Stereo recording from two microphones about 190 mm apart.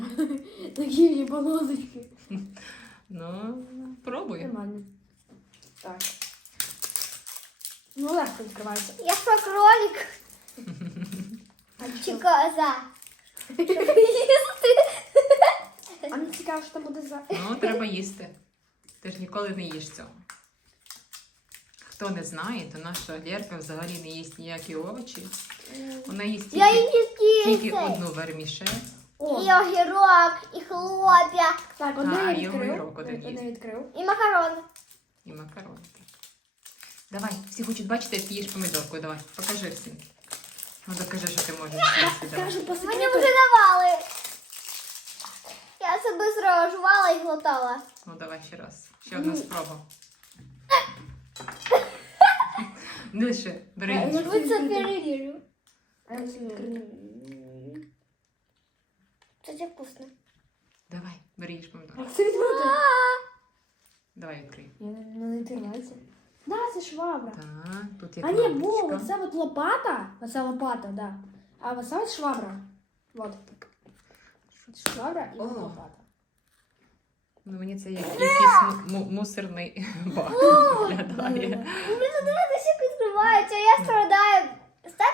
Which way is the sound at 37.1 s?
5° left (ahead or behind).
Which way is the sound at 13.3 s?
10° left (ahead or behind).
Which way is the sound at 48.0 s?
10° left (ahead or behind).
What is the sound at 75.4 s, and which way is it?
A child's voice, 10° left (ahead or behind).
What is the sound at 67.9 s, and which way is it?
A child's voice, 15° left (ahead or behind).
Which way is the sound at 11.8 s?
Centre (ahead or behind).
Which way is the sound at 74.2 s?
15° left (ahead or behind).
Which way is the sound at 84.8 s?
Centre (ahead or behind).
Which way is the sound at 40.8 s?
10° left (ahead or behind).